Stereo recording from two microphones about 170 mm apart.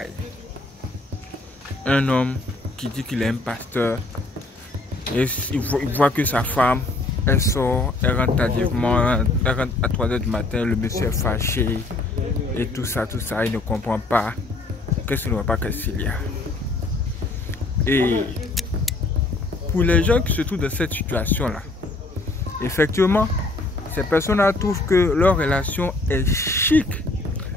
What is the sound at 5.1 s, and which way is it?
Speech, 5° left (ahead or behind).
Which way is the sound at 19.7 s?
10° left (ahead or behind).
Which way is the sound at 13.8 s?
10° left (ahead or behind).